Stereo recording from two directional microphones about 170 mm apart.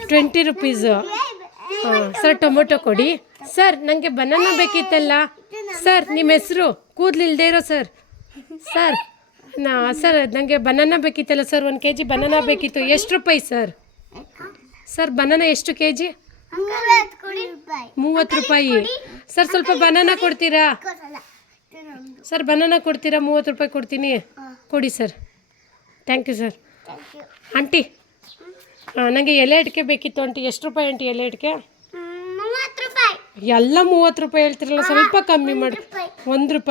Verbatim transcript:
twenty rupees ಹಾಂ sir tomato ಕೊಡಿ sir ನನಗೆ ಬನಾನ ಬೇಕಿತ್ತಲ್ಲ ಸರ್ ನಿಮ್ಮ ಹೆಸರು ಕೂದಲಿಲ್ಲದೆ ಇರೋ ಸರ್ ಸರ್ ನಾ ಸರ್ ನನಗೆ ಬನಾನ ಬೇಕಿತ್ತಲ್ಲ ಸರ್ ಒಂದು ಕೆ ಜಿ ಬನಾನ ಬೇಕಿತ್ತು ಎಷ್ಟು ರೂಪಾಯಿ ಸರ್ ಸರ್ ಬನಾನ ಎಷ್ಟು ಕೆ ಜಿ ಮೂವತ್ತು ರೂಪಾಯಿ ಸರ್ ಸ್ವಲ್ಪ ಬನಾನ ಕೊಡ್ತೀರಾ ಸರ್ ಬನಾನ ಕೊಡ್ತೀರಾ ಮೂವತ್ತು ರೂಪಾಯಿ ಕೊಡ್ತೀನಿ ಕೊಡಿ sir thank you sir aunty ಹಾಂ ನನಗೆ ಎಲೆ ಅಡಿಕೆ ಬೇಕಿತ್ತು ಆಂಟಿ ಎಷ್ಟು ರೂಪಾಯಿ ಆಂಟಿ ಎಲೆ ಅಡಿಕೆ ಎಲ್ಲ ಮೂವತ್ತು ರೂಪಾಯಿ ಹೇಳ್ತಿರಲ್ಲ ಸ್ವಲ್ಪ ಕಮ್ಮಿ ಮಾಡಿ ಒಂದು ರೂಪಾಯಿ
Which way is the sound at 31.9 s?
Centre (ahead or behind).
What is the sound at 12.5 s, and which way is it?
A woman's voice, 45° left (ahead or behind).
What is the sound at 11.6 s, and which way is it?
Speech, 40° left (ahead or behind).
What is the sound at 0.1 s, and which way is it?
A woman's voice, 60° left (ahead or behind).